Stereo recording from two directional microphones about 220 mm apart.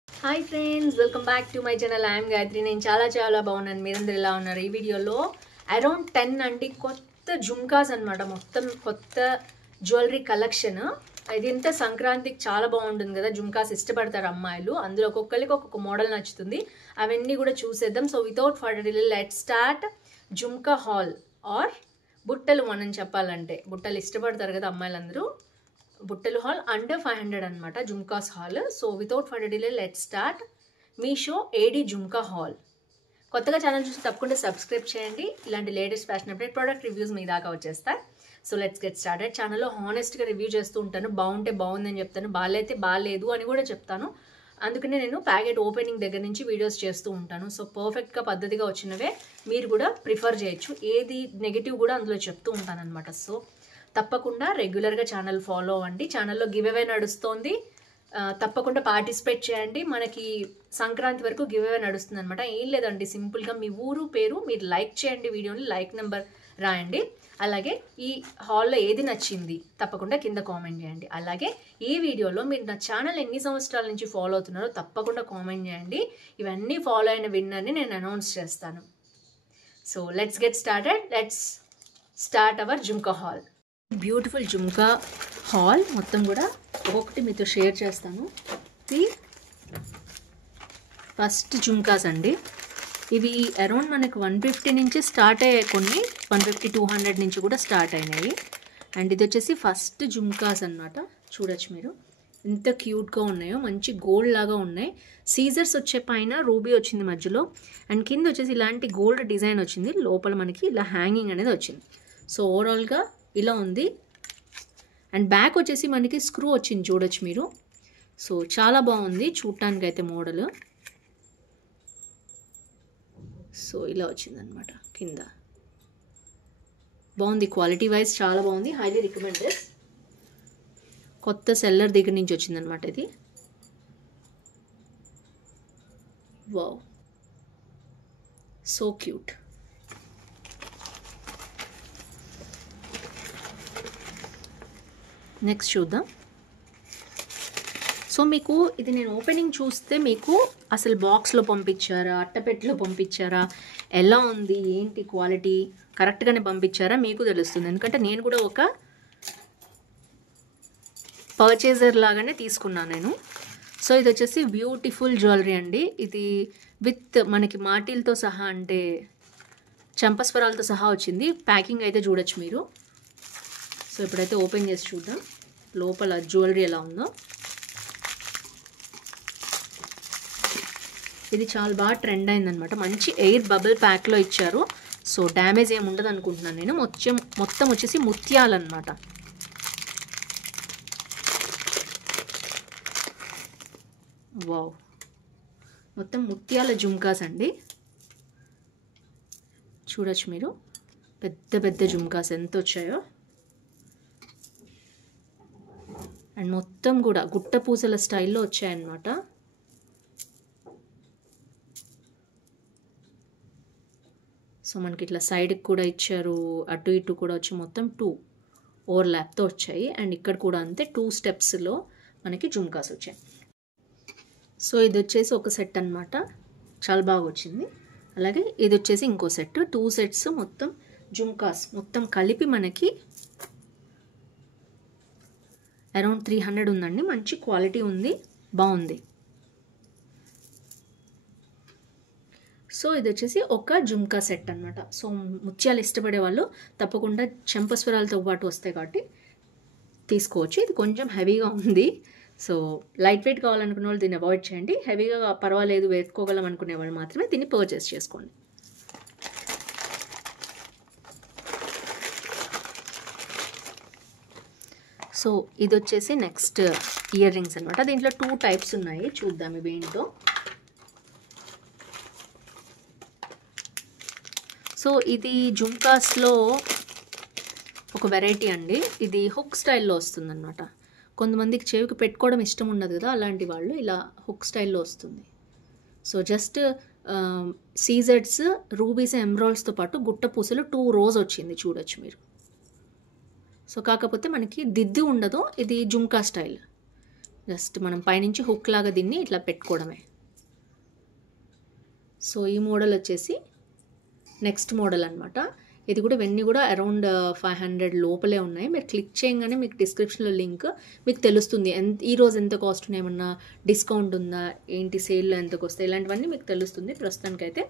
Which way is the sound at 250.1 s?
50° right (ahead or behind).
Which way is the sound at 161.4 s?
55° right (ahead or behind).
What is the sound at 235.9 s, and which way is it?
A woman's voice, 45° right (ahead or behind).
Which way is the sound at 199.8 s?
45° right (ahead or behind).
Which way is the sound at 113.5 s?
45° right (ahead or behind).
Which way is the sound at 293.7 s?
40° right (ahead or behind).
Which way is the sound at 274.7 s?
50° right (ahead or behind).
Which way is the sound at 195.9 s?
50° right (ahead or behind).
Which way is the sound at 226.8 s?
45° right (ahead or behind).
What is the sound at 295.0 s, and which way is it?
A woman's voice, 40° right (ahead or behind).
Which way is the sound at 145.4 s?
50° right (ahead or behind).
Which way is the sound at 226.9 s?
50° right (ahead or behind).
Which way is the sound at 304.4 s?
40° right (ahead or behind).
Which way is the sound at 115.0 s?
45° right (ahead or behind).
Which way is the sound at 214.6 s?
45° right (ahead or behind).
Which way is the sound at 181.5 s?
50° right (ahead or behind).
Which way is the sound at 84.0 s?
50° right (ahead or behind).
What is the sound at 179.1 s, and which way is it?
Crumpling, 10° right (ahead or behind).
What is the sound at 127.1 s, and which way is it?
A woman's voice, 40° right (ahead or behind).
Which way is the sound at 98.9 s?
50° right (ahead or behind).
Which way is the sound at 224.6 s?
40° right (ahead or behind).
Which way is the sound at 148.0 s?
50° right (ahead or behind).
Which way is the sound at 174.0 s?
50° right (ahead or behind).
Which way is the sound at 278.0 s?
55° right (ahead or behind).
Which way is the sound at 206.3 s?
45° right (ahead or behind).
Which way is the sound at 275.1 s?
55° right (ahead or behind).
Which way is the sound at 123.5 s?
40° right (ahead or behind).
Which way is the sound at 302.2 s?
40° right (ahead or behind).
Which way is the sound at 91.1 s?
45° right (ahead or behind).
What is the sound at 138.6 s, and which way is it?
Speech, 40° right (ahead or behind).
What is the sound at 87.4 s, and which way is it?
Speech, 45° right (ahead or behind).